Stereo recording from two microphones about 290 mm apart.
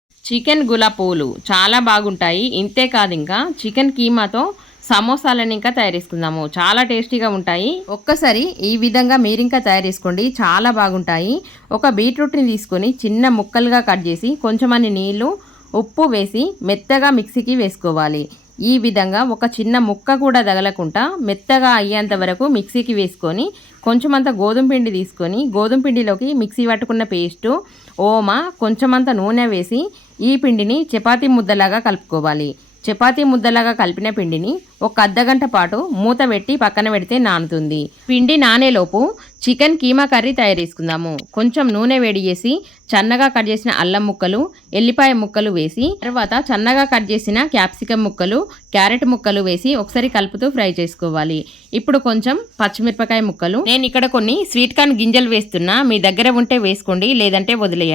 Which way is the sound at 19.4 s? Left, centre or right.
Centre.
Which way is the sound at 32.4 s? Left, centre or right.
Centre.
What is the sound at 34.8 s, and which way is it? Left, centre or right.
Speech, centre.